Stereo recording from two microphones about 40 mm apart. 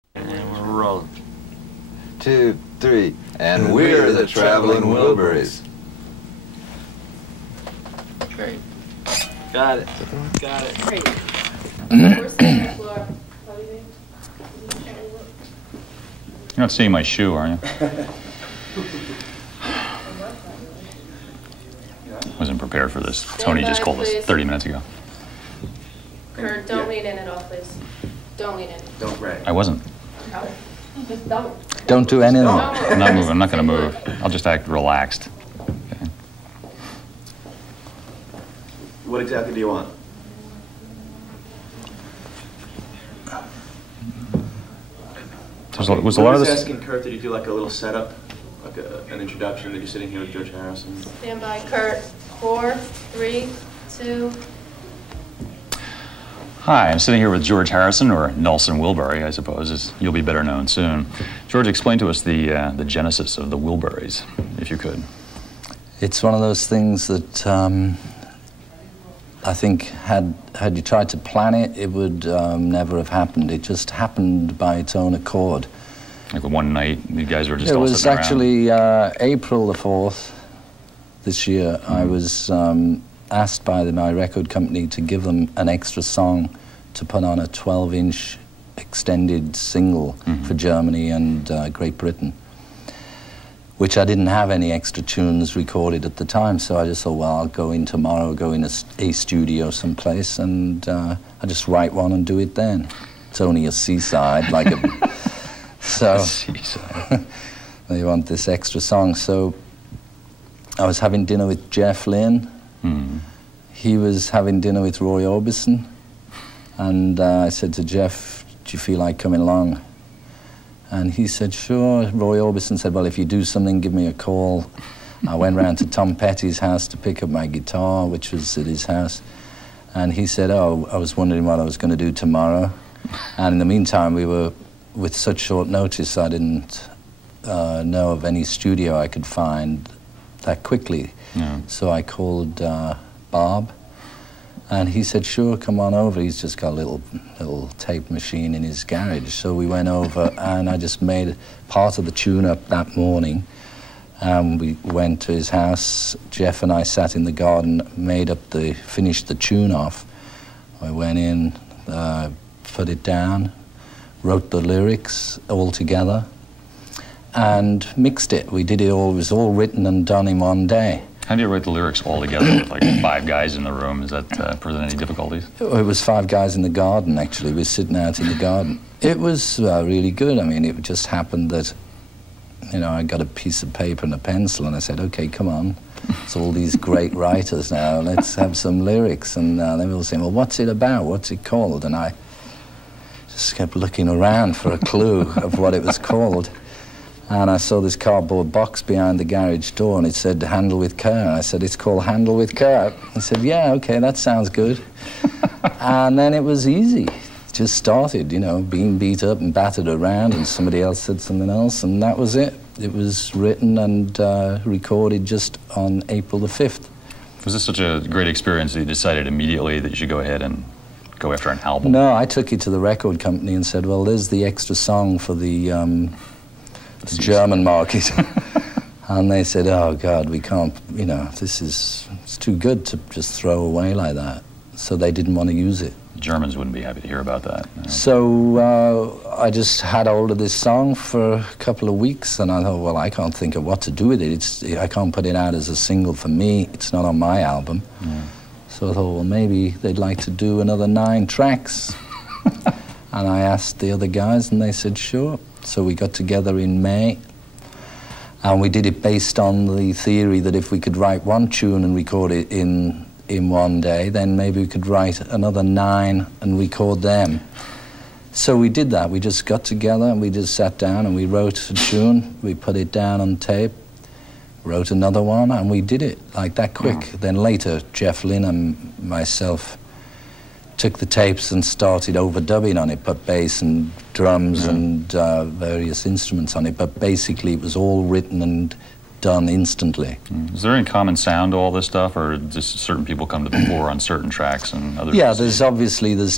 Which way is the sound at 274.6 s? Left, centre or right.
Left.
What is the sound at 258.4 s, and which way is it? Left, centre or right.
Speech, left.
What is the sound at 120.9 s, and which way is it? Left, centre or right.
Speech, centre.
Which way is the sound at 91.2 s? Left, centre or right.
Left.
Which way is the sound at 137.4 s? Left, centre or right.
Left.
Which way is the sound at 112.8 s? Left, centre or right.
Left.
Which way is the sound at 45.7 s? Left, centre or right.
Left.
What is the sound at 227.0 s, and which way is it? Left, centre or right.
Speech, left.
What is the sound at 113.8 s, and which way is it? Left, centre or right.
Speech, centre.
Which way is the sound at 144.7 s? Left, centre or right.
Left.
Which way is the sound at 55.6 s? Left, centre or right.
Left.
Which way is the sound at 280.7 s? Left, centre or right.
Left.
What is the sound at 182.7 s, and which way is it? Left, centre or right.
Speech, left.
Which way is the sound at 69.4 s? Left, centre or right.
Left.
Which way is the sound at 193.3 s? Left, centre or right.
Left.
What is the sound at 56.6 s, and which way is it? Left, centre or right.
Speech, left.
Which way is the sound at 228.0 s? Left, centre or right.
Left.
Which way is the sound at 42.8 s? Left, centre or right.
Centre.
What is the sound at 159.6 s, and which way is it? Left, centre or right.
Speech, left.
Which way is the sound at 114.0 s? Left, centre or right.
Left.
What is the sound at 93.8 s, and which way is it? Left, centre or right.
Speech, left.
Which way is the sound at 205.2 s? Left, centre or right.
Left.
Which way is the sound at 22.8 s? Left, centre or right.
Left.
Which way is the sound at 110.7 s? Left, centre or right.
Left.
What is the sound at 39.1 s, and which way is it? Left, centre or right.
Speech, left.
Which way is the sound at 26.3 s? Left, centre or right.
Left.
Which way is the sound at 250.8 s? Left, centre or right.
Left.